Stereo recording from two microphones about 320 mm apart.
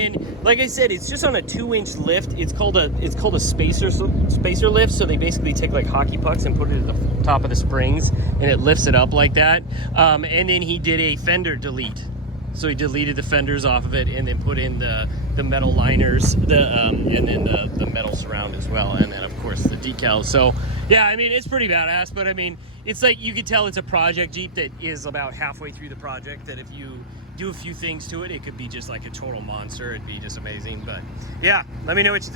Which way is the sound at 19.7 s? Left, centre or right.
Centre.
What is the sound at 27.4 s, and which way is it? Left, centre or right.
Speech, centre.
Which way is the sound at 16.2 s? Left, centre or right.
Centre.